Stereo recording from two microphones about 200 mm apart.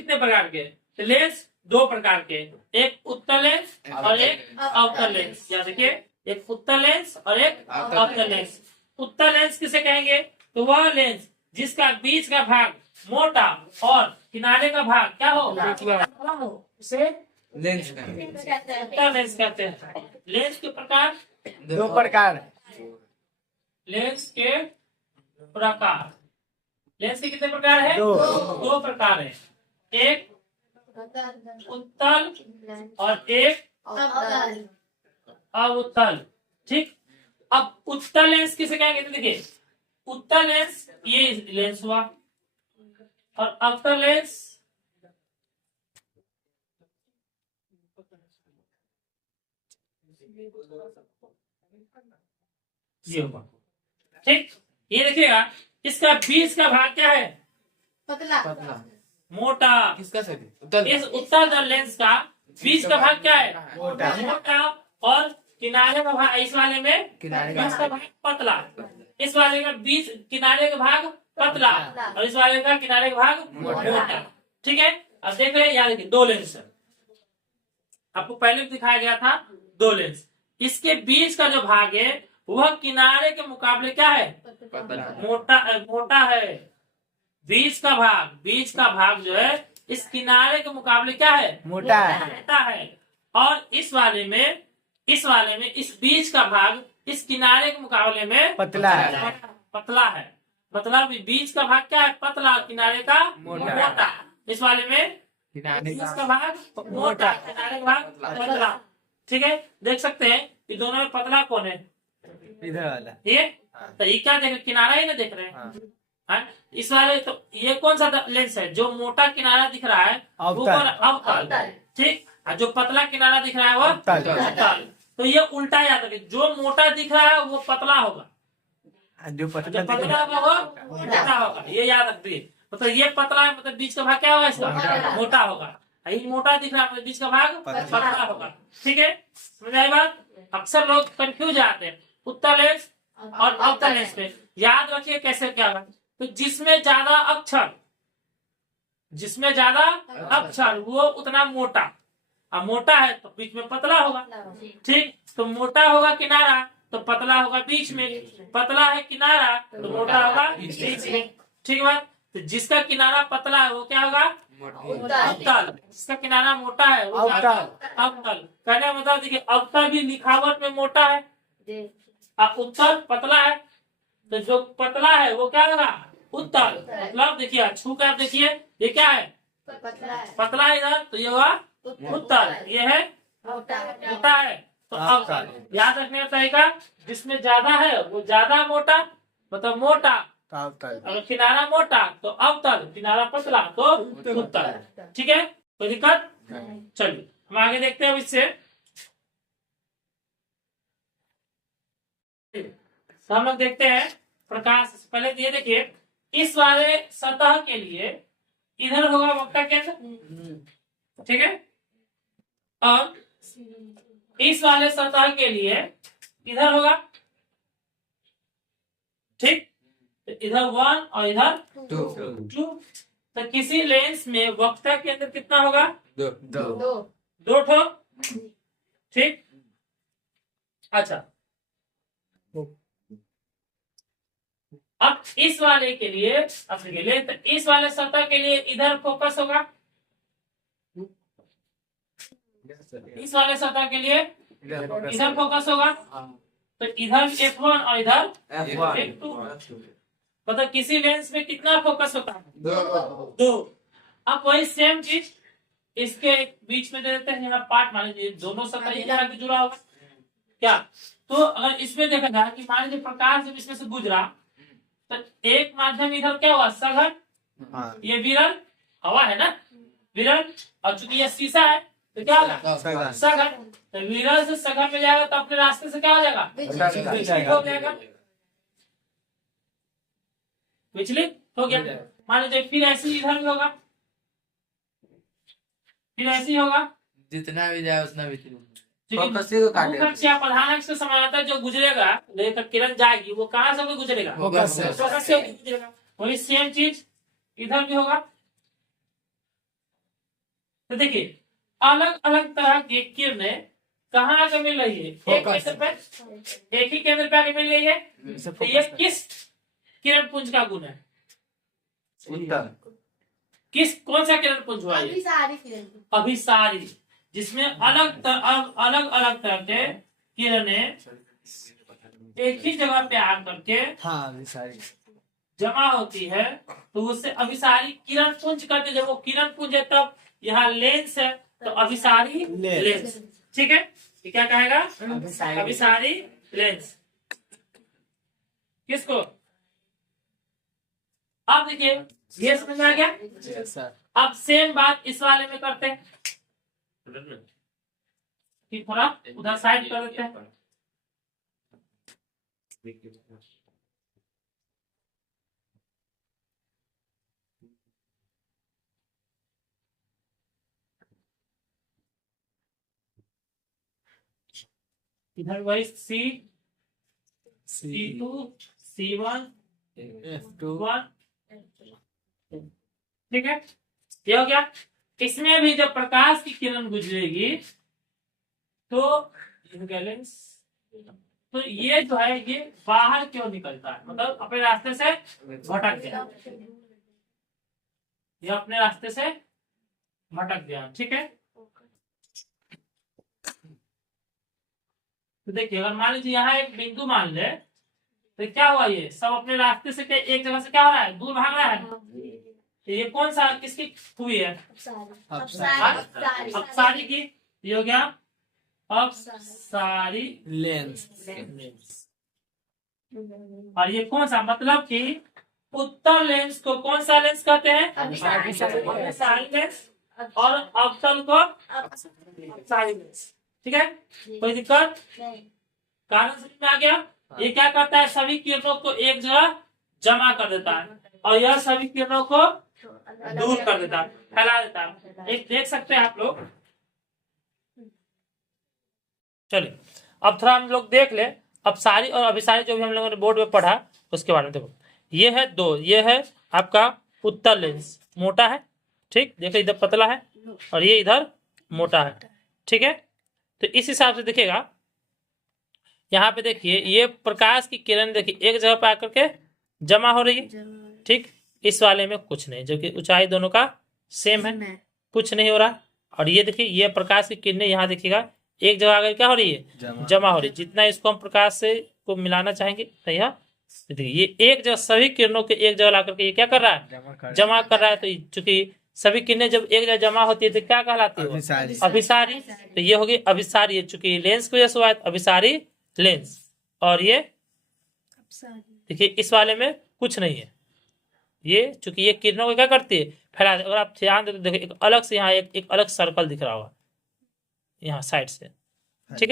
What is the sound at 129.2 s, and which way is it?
A woman's voice, 10° right (ahead or behind).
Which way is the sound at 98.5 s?
5° right (ahead or behind).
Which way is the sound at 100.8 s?
20° right (ahead or behind).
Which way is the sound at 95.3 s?
15° right (ahead or behind).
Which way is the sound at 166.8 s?
15° right (ahead or behind).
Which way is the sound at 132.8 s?
20° right (ahead or behind).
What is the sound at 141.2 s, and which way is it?
Speech, 20° right (ahead or behind).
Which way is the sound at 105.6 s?
35° right (ahead or behind).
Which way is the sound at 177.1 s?
25° right (ahead or behind).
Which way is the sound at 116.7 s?
20° right (ahead or behind).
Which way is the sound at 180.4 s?
20° right (ahead or behind).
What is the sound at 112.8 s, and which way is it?
Speech, 10° right (ahead or behind).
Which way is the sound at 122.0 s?
20° right (ahead or behind).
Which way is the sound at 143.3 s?
20° right (ahead or behind).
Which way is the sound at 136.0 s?
15° right (ahead or behind).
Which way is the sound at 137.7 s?
Centre (ahead or behind).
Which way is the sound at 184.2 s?
15° right (ahead or behind).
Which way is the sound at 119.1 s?
20° right (ahead or behind).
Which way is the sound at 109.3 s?
15° right (ahead or behind).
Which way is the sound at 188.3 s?
15° right (ahead or behind).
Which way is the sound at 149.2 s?
20° right (ahead or behind).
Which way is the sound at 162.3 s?
20° right (ahead or behind).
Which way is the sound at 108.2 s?
35° right (ahead or behind).